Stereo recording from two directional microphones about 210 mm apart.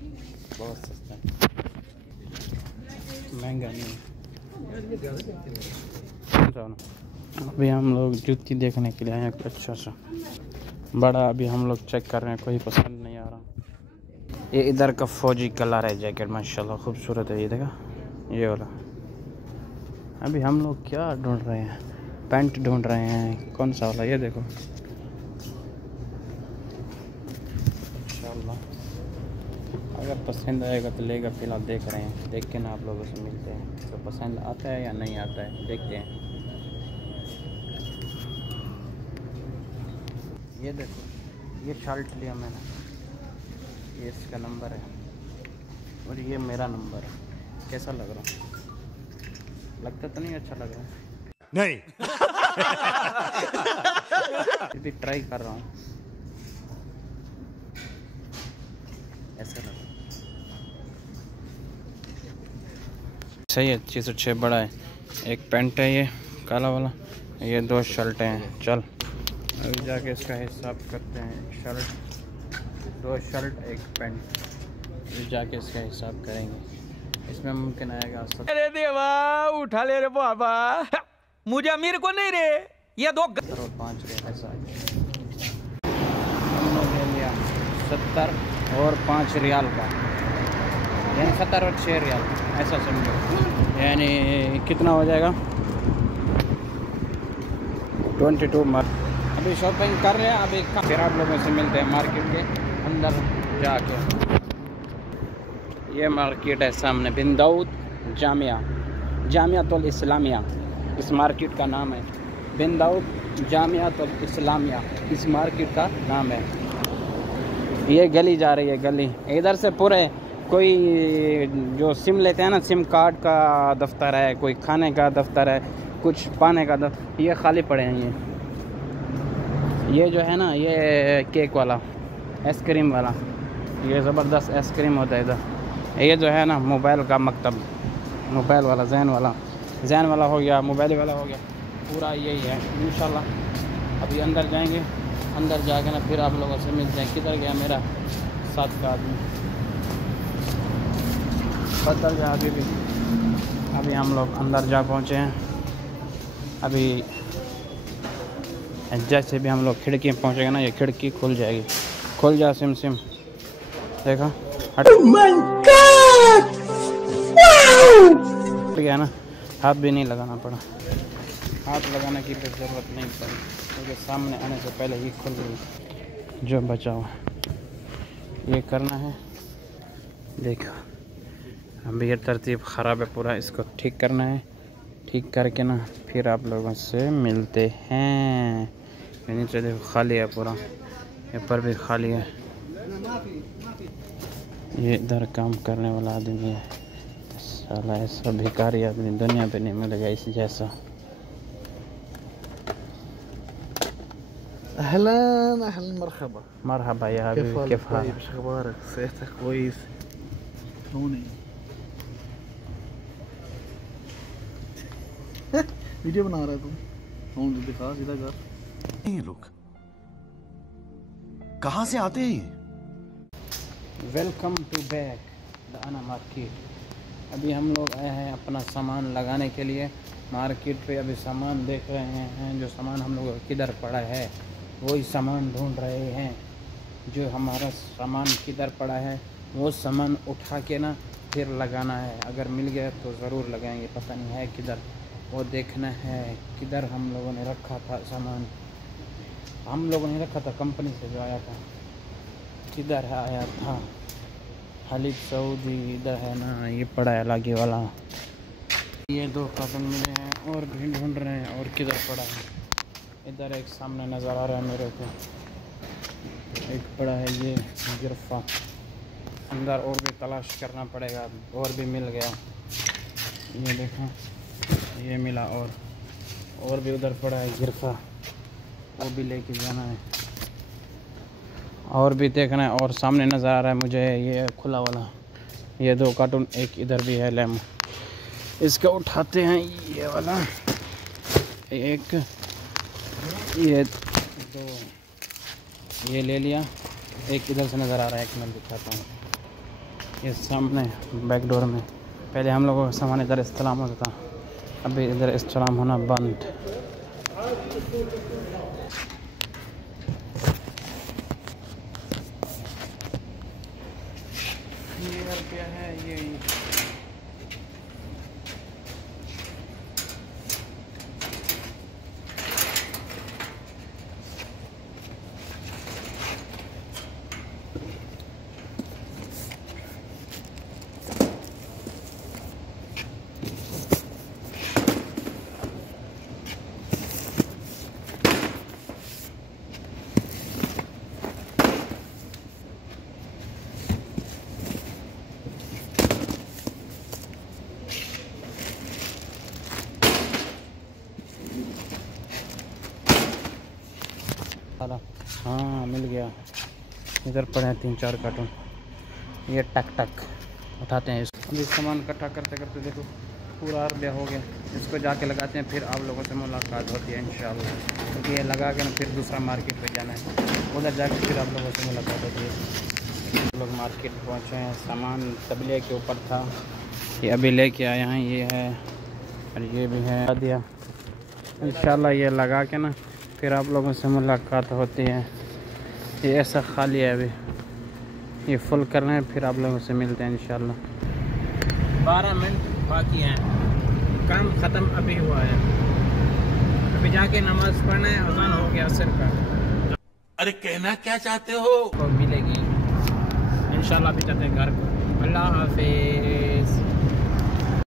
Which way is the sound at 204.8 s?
15° right (ahead or behind).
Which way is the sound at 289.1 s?
5° right (ahead or behind).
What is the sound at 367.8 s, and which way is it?
Speech, 5° left (ahead or behind).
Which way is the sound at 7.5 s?
5° left (ahead or behind).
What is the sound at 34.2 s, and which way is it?
Speech, 15° right (ahead or behind).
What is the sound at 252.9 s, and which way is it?
Speech, 15° left (ahead or behind).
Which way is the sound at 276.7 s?
35° left (ahead or behind).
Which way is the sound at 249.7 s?
15° left (ahead or behind).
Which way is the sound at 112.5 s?
10° left (ahead or behind).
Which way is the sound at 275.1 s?
40° left (ahead or behind).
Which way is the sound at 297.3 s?
25° left (ahead or behind).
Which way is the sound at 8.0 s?
20° left (ahead or behind).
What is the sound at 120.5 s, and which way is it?
Speech, 15° right (ahead or behind).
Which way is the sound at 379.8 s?
20° right (ahead or behind).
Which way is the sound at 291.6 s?
30° right (ahead or behind).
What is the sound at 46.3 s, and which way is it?
Speech, 15° left (ahead or behind).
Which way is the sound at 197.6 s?
20° right (ahead or behind).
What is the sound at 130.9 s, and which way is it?
Speech, centre (ahead or behind).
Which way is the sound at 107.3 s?
25° right (ahead or behind).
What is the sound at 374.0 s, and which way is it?
Speech, 15° left (ahead or behind).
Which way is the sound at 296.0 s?
35° left (ahead or behind).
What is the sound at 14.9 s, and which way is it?
Speech, centre (ahead or behind).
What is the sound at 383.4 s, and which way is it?
Speech, 5° left (ahead or behind).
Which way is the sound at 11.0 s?
20° left (ahead or behind).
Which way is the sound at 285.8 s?
10° right (ahead or behind).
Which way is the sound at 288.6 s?
20° right (ahead or behind).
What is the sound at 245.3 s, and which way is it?
Speech, 10° left (ahead or behind).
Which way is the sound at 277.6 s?
20° left (ahead or behind).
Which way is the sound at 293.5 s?
5° right (ahead or behind).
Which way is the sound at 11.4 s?
Centre (ahead or behind).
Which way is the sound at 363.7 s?
5° left (ahead or behind).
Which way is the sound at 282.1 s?
Centre (ahead or behind).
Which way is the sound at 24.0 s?
5° left (ahead or behind).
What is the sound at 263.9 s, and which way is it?
Speech, 20° left (ahead or behind).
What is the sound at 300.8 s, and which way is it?
Speech, 15° left (ahead or behind).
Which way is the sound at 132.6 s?
10° right (ahead or behind).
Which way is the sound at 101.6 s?
20° left (ahead or behind).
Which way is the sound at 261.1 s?
5° right (ahead or behind).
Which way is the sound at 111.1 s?
10° right (ahead or behind).